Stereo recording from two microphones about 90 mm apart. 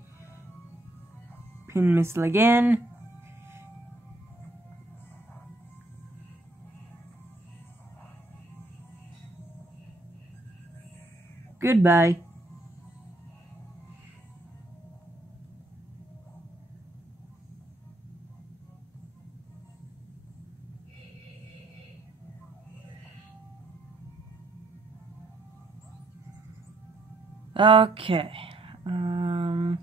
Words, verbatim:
Pin missile again. Goodbye. Okay. Um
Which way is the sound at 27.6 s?
70° right (ahead or behind).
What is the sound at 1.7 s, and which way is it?
Speech, 30° right (ahead or behind).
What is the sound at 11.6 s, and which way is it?
Speech, 25° right (ahead or behind).